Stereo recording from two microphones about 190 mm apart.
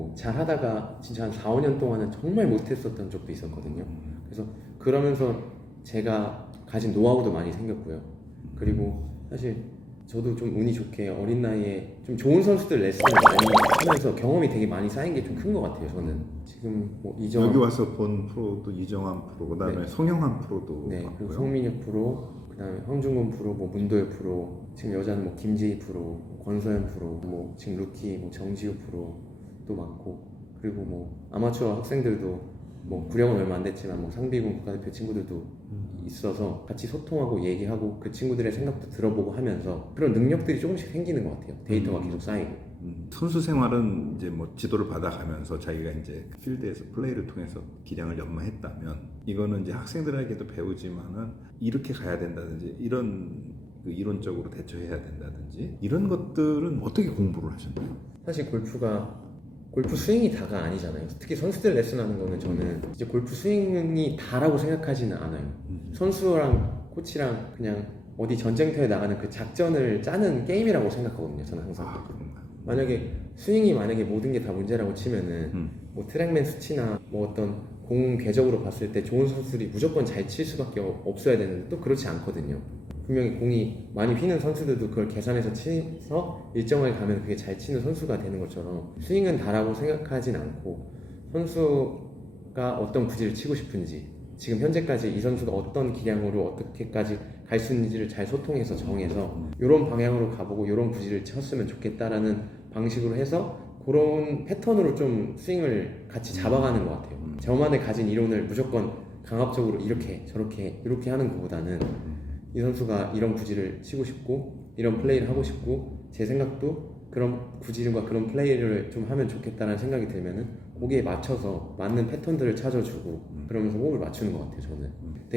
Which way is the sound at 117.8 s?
10° right (ahead or behind).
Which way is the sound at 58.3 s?
5° right (ahead or behind).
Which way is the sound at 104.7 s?
10° right (ahead or behind).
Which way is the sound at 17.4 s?
20° right (ahead or behind).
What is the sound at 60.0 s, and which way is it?
Speech, 5° right (ahead or behind).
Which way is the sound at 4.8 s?
5° right (ahead or behind).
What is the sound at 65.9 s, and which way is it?
Speech, 5° right (ahead or behind).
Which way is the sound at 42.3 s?
10° right (ahead or behind).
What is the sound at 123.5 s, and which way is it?
A man's voice, 5° right (ahead or behind).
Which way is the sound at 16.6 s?
10° right (ahead or behind).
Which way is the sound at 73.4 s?
5° right (ahead or behind).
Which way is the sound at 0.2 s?
Centre (ahead or behind).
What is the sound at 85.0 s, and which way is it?
A man's voice, 10° right (ahead or behind).